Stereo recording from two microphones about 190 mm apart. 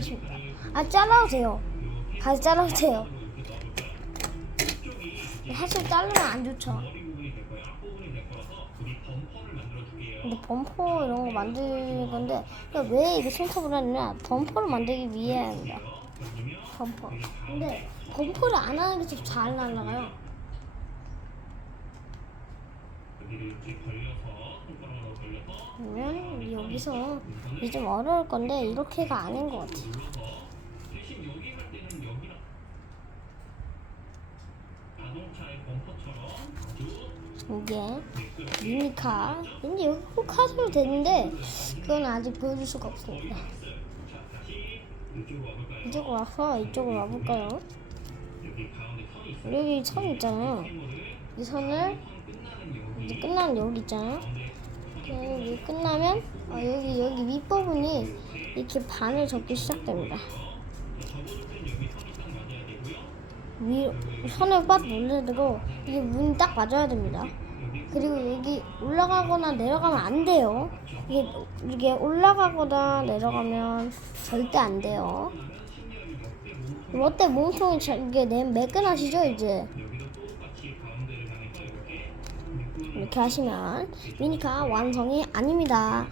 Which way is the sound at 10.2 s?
10° right (ahead or behind).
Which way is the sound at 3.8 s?
55° right (ahead or behind).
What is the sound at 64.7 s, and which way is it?
A child's voice, 25° right (ahead or behind).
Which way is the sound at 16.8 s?
Centre (ahead or behind).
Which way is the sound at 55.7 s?
30° right (ahead or behind).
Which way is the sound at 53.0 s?
25° right (ahead or behind).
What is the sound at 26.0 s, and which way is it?
A woman's voice, 35° right (ahead or behind).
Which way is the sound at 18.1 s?
25° right (ahead or behind).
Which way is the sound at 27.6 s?
15° right (ahead or behind).